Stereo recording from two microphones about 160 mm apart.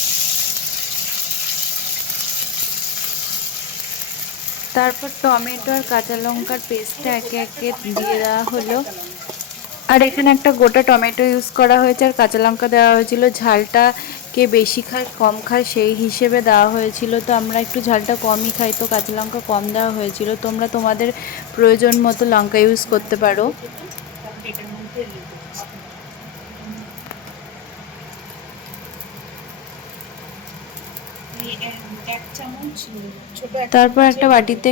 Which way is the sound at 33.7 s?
55° left (ahead or behind).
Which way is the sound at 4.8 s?
90° left.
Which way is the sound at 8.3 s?
85° left.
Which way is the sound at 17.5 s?
50° left (ahead or behind).